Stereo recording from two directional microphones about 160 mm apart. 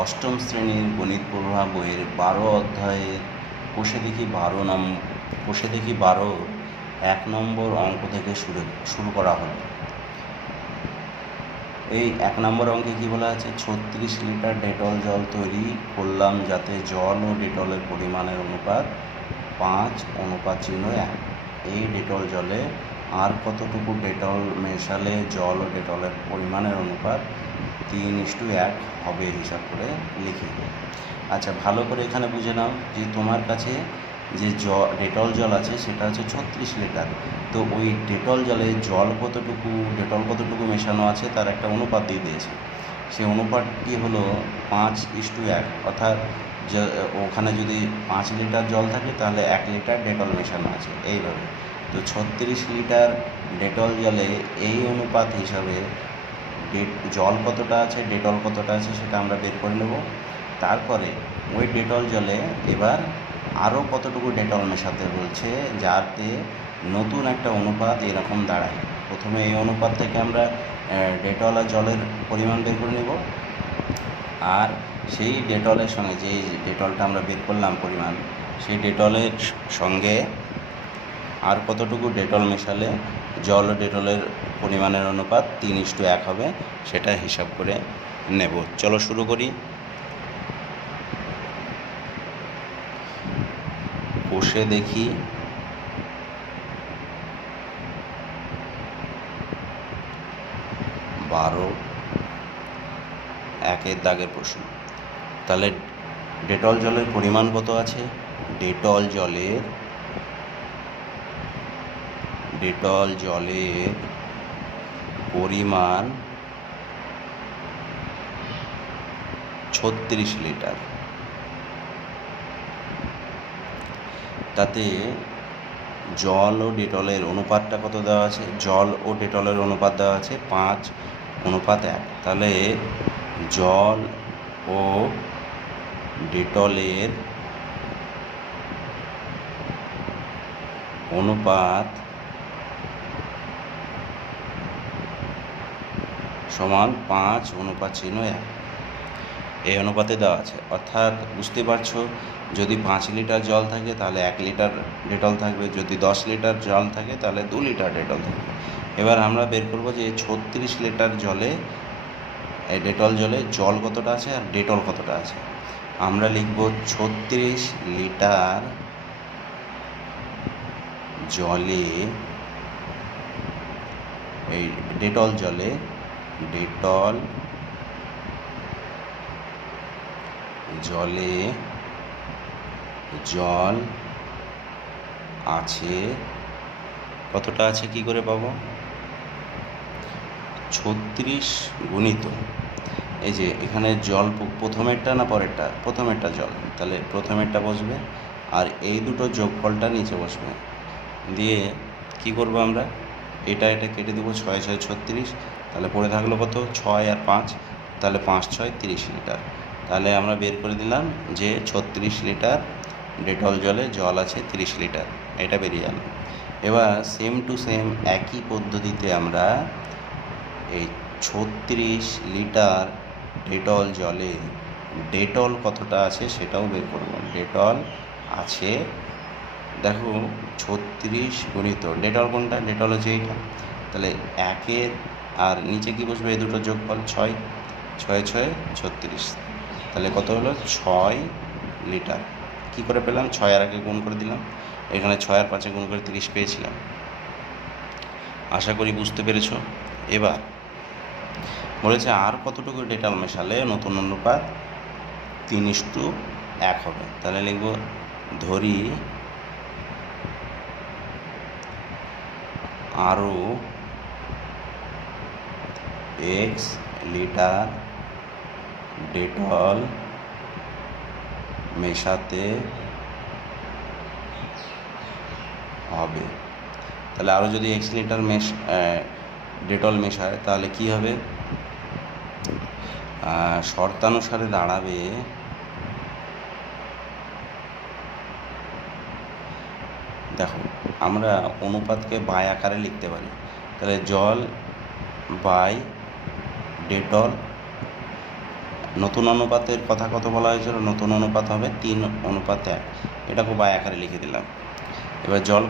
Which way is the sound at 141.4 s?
30° right (ahead or behind).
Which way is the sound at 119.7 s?
35° right (ahead or behind).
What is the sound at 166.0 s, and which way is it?
Speech, 30° right (ahead or behind).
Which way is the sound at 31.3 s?
30° right (ahead or behind).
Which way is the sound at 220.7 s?
30° right (ahead or behind).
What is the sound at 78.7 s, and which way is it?
Speech, 35° right (ahead or behind).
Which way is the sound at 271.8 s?
30° right (ahead or behind).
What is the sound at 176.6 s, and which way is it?
Speech, 30° right (ahead or behind).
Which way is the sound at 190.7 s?
35° right (ahead or behind).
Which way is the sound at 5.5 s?
30° right (ahead or behind).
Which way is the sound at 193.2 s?
30° right (ahead or behind).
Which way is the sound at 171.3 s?
30° right (ahead or behind).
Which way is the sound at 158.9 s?
30° right (ahead or behind).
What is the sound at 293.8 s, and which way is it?
A man's voice, 30° right (ahead or behind).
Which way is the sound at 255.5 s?
25° right (ahead or behind).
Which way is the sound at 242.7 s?
35° right (ahead or behind).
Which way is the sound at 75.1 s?
30° right (ahead or behind).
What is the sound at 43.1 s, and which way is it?
A man's voice, 30° right (ahead or behind).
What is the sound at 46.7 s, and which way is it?
A man's voice, 30° right (ahead or behind).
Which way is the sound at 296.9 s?
30° right (ahead or behind).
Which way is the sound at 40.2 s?
30° right (ahead or behind).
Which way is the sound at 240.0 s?
35° right (ahead or behind).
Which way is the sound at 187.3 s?
35° right (ahead or behind).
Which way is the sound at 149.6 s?
35° right (ahead or behind).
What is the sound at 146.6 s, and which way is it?
A man's voice, 30° right (ahead or behind).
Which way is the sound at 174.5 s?
30° right (ahead or behind).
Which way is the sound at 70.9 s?
30° right (ahead or behind).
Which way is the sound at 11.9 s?
30° right (ahead or behind).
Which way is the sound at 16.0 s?
30° right (ahead or behind).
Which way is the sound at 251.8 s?
30° right (ahead or behind).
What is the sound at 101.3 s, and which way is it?
Speech, 30° right (ahead or behind).